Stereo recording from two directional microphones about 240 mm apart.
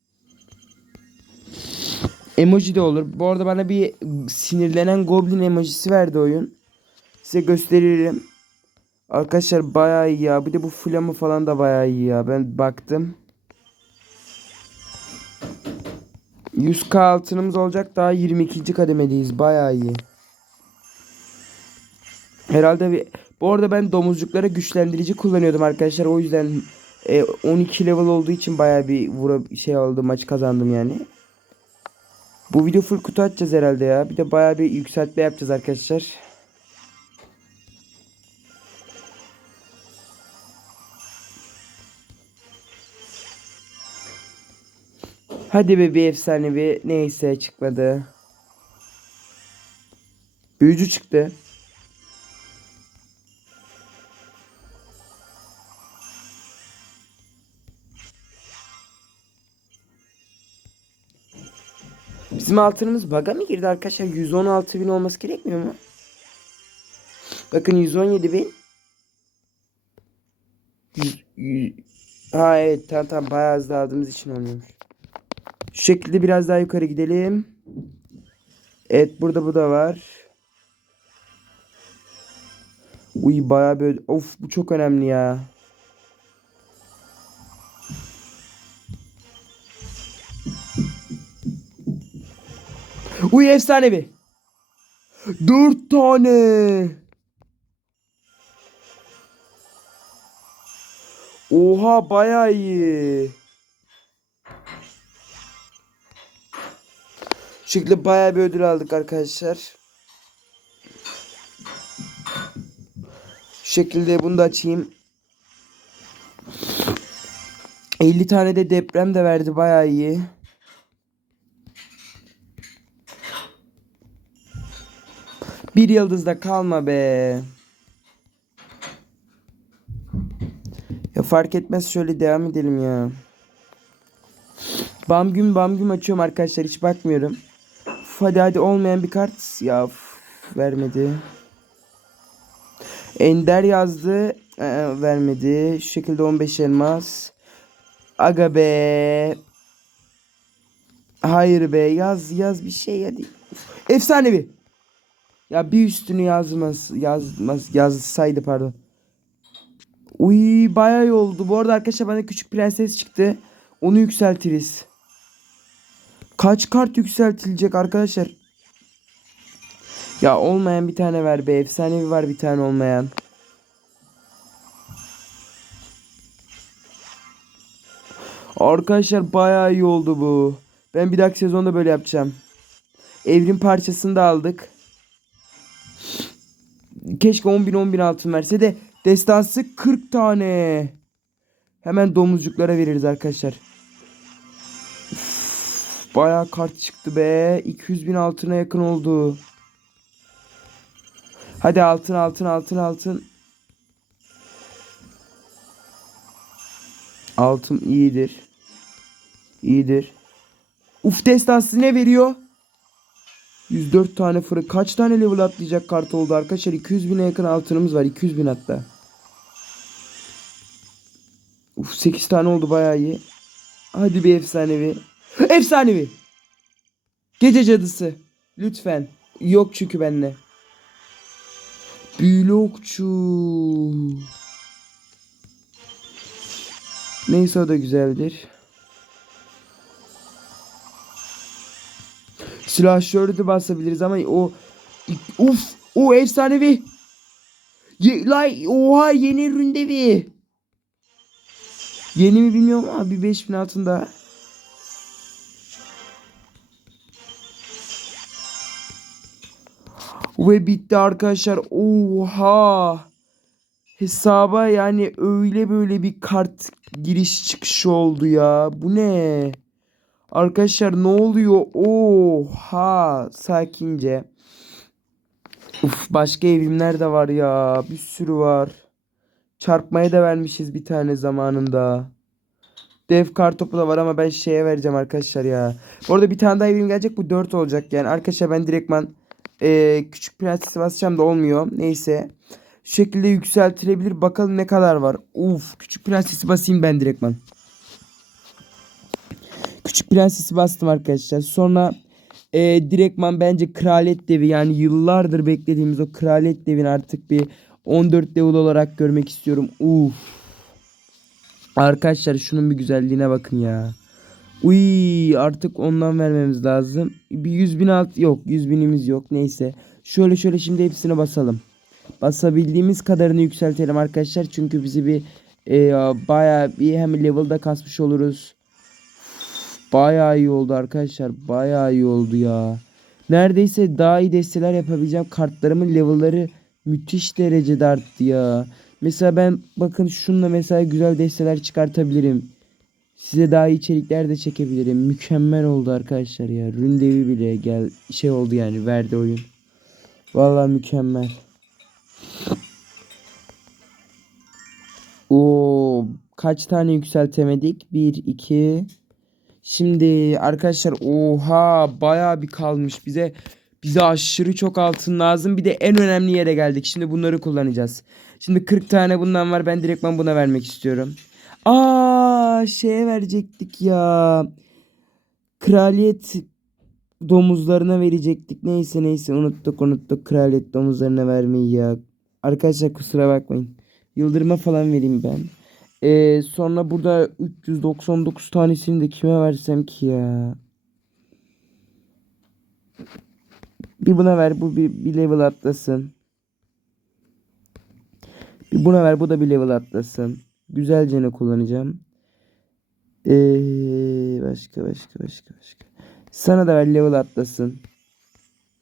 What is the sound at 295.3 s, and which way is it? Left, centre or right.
Speech, centre.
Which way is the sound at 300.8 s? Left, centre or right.
Centre.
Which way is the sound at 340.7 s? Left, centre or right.
Centre.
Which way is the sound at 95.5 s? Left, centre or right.
Centre.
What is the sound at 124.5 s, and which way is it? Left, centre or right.
Music, right.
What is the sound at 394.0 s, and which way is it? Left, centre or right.
Speech, centre.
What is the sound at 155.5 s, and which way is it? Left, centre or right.
Speech, centre.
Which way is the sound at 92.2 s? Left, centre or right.
Right.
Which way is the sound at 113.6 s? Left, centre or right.
Centre.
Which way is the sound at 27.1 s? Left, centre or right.
Centre.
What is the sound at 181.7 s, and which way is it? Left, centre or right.
Speech, centre.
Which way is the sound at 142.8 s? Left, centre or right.
Centre.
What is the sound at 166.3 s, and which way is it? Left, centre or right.
Speech, centre.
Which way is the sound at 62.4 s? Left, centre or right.
Centre.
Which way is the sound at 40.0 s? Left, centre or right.
Right.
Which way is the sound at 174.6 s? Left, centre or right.
Right.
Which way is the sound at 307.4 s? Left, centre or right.
Centre.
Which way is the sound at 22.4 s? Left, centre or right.
Centre.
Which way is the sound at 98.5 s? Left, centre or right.
Right.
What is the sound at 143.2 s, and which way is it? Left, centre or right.
Speech, centre.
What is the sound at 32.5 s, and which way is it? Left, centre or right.
Speech, centre.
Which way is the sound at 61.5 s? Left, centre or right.
Right.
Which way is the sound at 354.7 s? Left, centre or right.
Right.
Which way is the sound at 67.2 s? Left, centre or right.
Centre.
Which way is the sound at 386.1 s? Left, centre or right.
Centre.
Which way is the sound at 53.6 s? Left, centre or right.
Right.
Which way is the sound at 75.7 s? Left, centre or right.
Centre.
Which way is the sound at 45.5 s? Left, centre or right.
Centre.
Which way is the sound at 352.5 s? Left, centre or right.
Centre.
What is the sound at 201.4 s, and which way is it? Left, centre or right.
Speech, centre.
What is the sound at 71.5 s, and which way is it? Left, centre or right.
Speech, centre.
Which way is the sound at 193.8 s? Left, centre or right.
Right.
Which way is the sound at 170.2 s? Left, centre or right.
Centre.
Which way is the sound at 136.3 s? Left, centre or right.
Centre.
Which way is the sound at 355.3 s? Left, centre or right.
Centre.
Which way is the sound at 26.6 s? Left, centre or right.
Right.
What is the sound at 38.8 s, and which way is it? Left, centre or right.
Music, right.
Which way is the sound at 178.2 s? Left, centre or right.
Centre.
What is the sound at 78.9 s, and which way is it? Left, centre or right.
Speech, centre.